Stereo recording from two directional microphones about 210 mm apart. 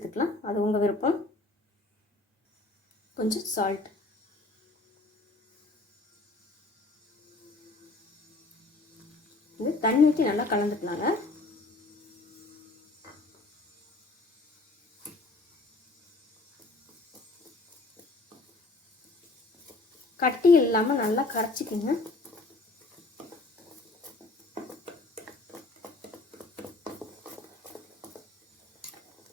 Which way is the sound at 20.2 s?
45° left (ahead or behind).